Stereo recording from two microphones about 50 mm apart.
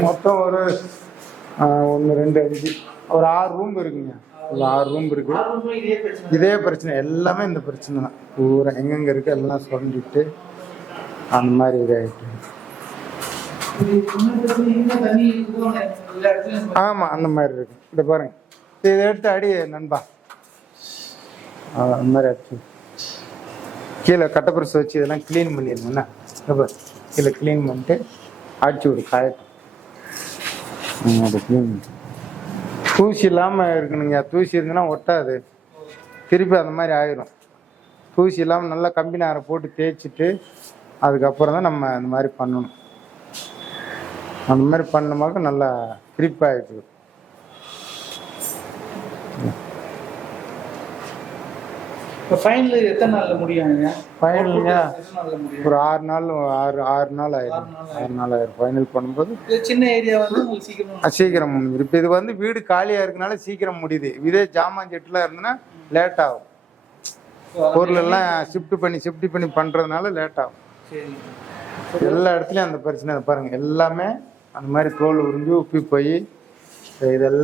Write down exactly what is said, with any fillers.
மொத்தம் ஒரு ஒன்று ரெண்டு அஞ்சு ஒரு ஆறு ரூம் இருக்குங்க. ஒரு ஆறு ரூம் இருக்கு. இதே பிரச்சனை எல்லாமே இந்த பிரச்சனை தான். பூரா எங்கெங்க இருக்கு எல்லாம் சொல்லிட்டு அந்த மாதிரி இதாகிட்டு. ஆமா அந்த மாதிரி இருக்கு. இதை பாருங்க, இதை எடுத்து அடி நண்பா. அந்த மாதிரி அடிச்சு கீழே கட்டப்பரிசு வச்சு இதெல்லாம் கிளீன் பண்ணிடணும்னா கீழே கிளீன் பண்ணிட்டு அடிச்சு விடு காயட்டும். அதை கிளீன் பண்ணி தூசி இல்லாமல் இருக்கணுங்க. தூசி இருந்துன்னா ஒட்டாது, திருப்பி அந்த மாதிரி ஆயிரும். தூசி இல்லாமல் நல்லா கம்பி நாரை போட்டு தேய்ச்சிட்டு அதுக்கப்புறம் தான் நம்ம அந்த மாதிரி பண்ணணும். அந்த மாதிரி பண்ணமாக நல்லா கிரிப் ஆகிடுது. ஃபைனல் எத்தனை நாள்ல முடியுங்க? ஃபைனலுங்க ஒரு ஆறு நாள் ஆறு ஆறு நாள் ஆயிரும். ஆறு நாள் ஆயிரும் ஃபைனல் பண்ணும்போது. சின்ன ஏரியா வந்து சீக்கிரம் சீக்கிரம் முடிஞ்சிடும். இப்போ இது வந்து வீடு காலியாக இருக்கனால சீக்கிரம் முடியுது. இதே ஜாமான் செட்டுலாம் இருந்ததுன்னா லேட் ஆகும். பொருள் எல்லாம் ஷிஃப்ட் பண்ணி ஷிஃப்ட் பண்ணி பண்ணுறதுனால லேட் ஆகும். எல்லா இடத்துலையும் அந்த பிரச்சனை பாருங்க. எல்லாமே அந்த மாதிரி தோல் உறிஞ்சு உப்பி போய் இதெல்லாம்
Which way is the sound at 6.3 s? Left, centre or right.
Left.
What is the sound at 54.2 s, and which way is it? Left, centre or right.
A man's voice, left.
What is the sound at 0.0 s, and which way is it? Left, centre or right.
A man's voice, centre.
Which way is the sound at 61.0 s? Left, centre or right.
Left.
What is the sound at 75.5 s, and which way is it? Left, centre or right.
Speech, left.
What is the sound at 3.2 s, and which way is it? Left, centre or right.
A man's voice, left.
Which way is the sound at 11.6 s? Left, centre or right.
Left.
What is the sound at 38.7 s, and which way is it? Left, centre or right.
A man's voice, left.